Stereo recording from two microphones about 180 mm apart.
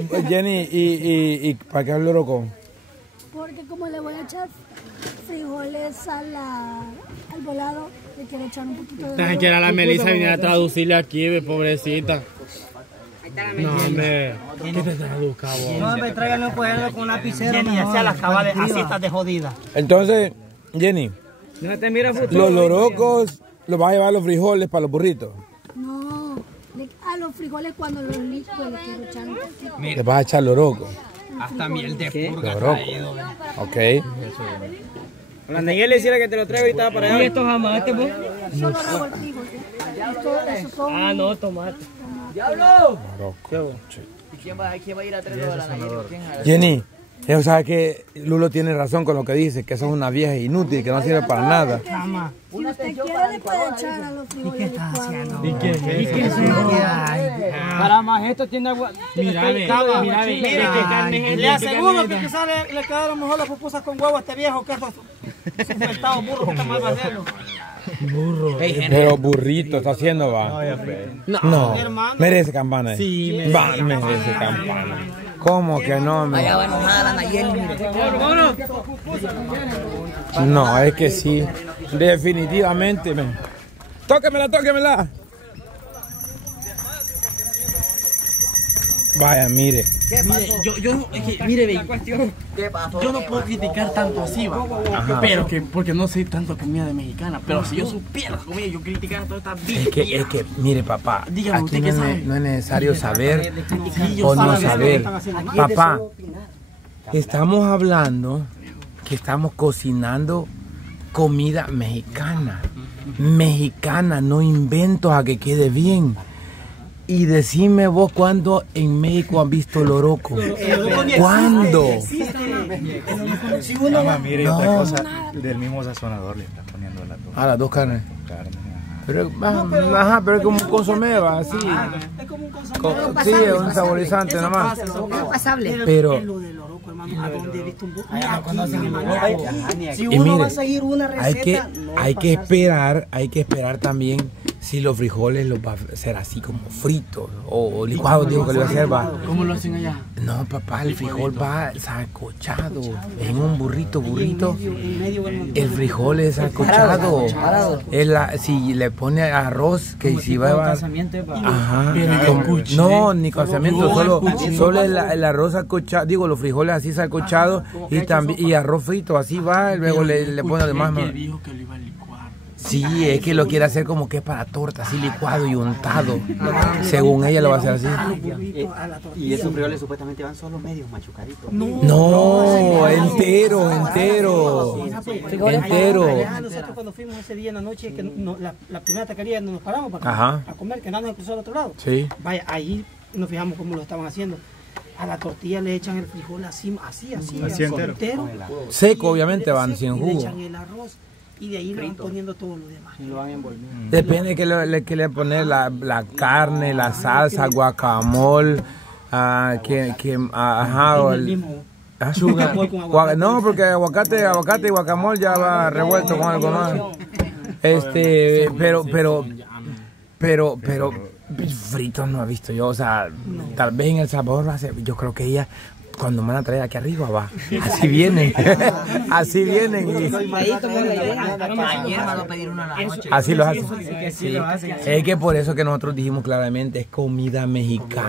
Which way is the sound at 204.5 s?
10° right (ahead or behind).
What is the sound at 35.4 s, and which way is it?
A man's voice, 65° left (ahead or behind).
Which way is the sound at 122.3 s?
55° left (ahead or behind).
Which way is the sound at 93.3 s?
Centre (ahead or behind).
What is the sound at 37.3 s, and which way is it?
Speech, 40° right (ahead or behind).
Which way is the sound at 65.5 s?
50° right (ahead or behind).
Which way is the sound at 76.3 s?
55° left (ahead or behind).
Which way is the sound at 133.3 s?
20° right (ahead or behind).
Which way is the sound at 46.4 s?
20° right (ahead or behind).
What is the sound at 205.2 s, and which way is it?
Speech, 25° right (ahead or behind).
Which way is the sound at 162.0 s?
45° left (ahead or behind).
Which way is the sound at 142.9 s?
35° right (ahead or behind).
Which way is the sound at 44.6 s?
50° right (ahead or behind).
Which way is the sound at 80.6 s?
25° right (ahead or behind).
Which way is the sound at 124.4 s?
25° left (ahead or behind).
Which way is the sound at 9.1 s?
60° right (ahead or behind).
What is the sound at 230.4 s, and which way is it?
Speech, 40° left (ahead or behind).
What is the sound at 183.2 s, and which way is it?
Speech, 45° right (ahead or behind).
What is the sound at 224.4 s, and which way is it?
Speech, 15° right (ahead or behind).